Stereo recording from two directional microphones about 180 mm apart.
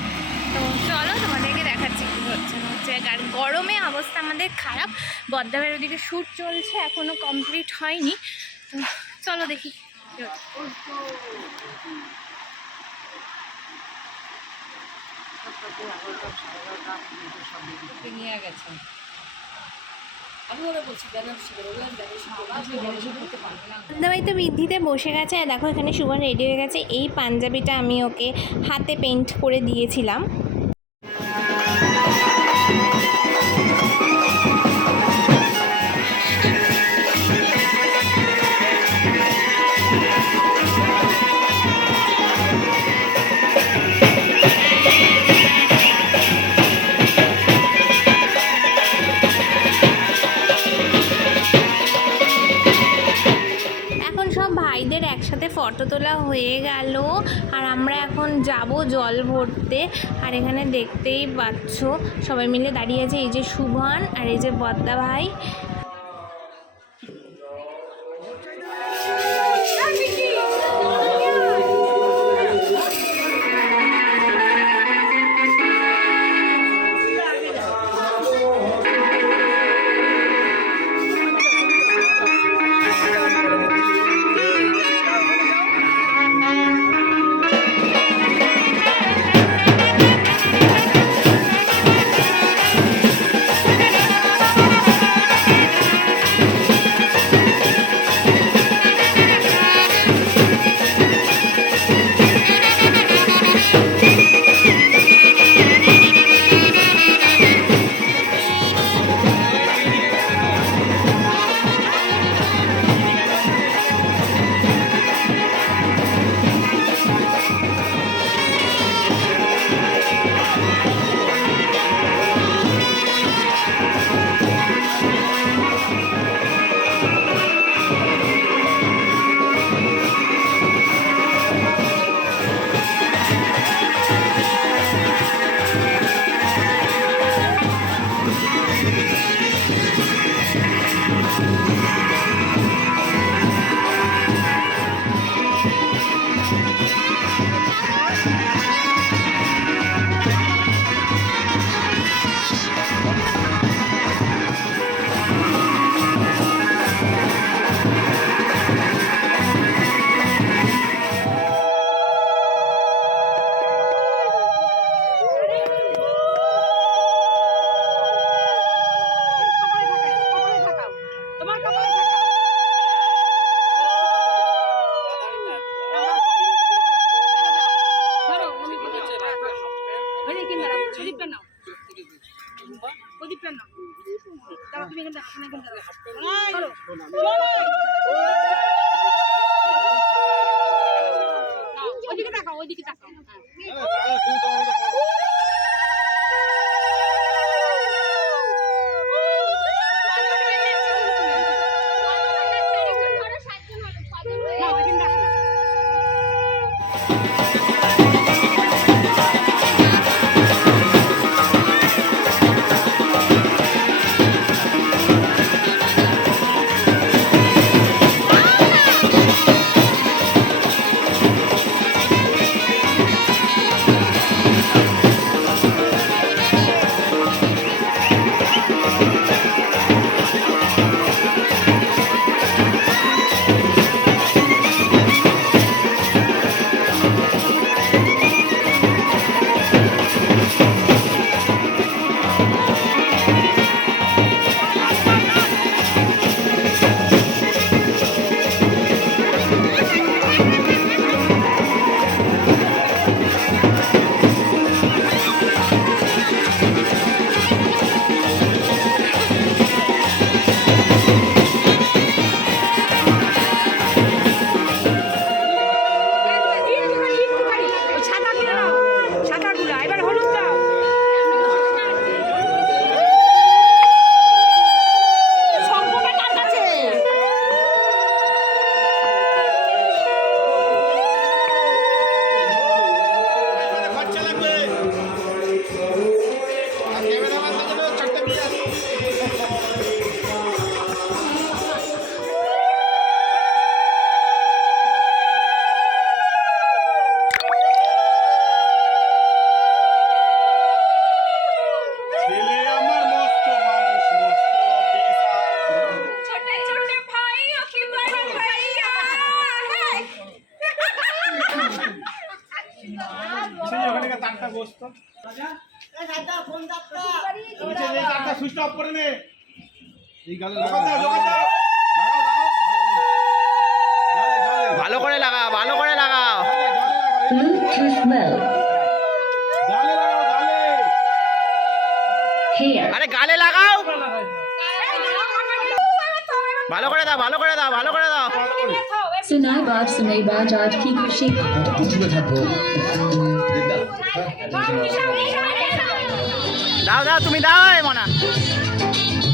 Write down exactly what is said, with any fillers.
তো চলো তোমাদেরকে দেখাচ্ছি কী হচ্ছে না হচ্ছে। আর গরমে অবস্থা আমাদের খারাপ। বদ্দামের ওদিকে শ্যুট চলছে, এখনও কমপ্লিট হয়নি। তো চলো দেখি। নিয়ে গেছে দাদাভাই তো বৃদ্ধিতে বসে গেছে। দেখো এখানে সুমন রেডি হয়ে গেছে। এই পাঞ্জাবিটা আমি ওকে হাতে পেইন্ট করে দিয়েছিলাম। ভাইদের একসাথে ফটো তোলা হয়ে গেল আর আমরা এখন যাব জল ভরতে। আর এখানে দেখতেই পাচ্ছ সবাই মিলে দাঁড়িয়ে আছে। এই যে শুভন আর এই যে বদ্দা ভাই। প্রদীপ না দাও তুমি এখানে আসলে এখানে দাও চলো ওইদিকে তাকাও ওইদিকে তাকাও হ্যাঁ তুমি তো ভালো করে লাগা ভালো করে লাগাও আরে গালে লাগাও ভালো করে দাও ভালো করে দাও ভালো করে দাও सुनाई बात सुनाई बात आज की खुशी দাও দাও তুমি দাও মনা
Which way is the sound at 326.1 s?
Centre (ahead or behind).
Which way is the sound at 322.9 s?
5° left (ahead or behind).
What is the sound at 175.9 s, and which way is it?
Telephone bell ringing, 35° right (ahead or behind).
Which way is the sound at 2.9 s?
Centre (ahead or behind).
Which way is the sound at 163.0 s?
40° right (ahead or behind).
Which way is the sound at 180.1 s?
30° right (ahead or behind).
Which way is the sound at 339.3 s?
30° right (ahead or behind).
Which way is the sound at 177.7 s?
15° right (ahead or behind).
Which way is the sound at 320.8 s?
15° left (ahead or behind).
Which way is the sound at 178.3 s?
30° right (ahead or behind).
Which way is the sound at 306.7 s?
10° right (ahead or behind).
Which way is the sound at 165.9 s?
40° right (ahead or behind).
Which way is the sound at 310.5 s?
15° right (ahead or behind).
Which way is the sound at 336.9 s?
Centre (ahead or behind).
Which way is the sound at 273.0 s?
20° right (ahead or behind).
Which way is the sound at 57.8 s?
30° left (ahead or behind).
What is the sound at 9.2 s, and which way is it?
Speech, centre (ahead or behind).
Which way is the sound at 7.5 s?
5° right (ahead or behind).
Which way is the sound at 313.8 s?
25° left (ahead or behind).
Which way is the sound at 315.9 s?
40° right (ahead or behind).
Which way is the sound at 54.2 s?
25° left (ahead or behind).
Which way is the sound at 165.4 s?
55° right (ahead or behind).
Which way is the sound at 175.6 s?
55° right (ahead or behind).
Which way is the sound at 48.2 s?
50° right (ahead or behind).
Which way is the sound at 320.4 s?
30° left (ahead or behind).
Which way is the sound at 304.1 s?
15° left (ahead or behind).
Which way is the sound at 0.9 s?
5° right (ahead or behind).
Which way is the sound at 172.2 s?
35° right (ahead or behind).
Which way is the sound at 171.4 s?
30° right (ahead or behind).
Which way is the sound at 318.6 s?
20° left (ahead or behind).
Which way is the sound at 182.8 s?
20° right (ahead or behind).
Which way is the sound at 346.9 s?
10° right (ahead or behind).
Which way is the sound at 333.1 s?
Centre (ahead or behind).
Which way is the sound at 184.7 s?
15° right (ahead or behind).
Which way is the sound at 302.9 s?
Centre (ahead or behind).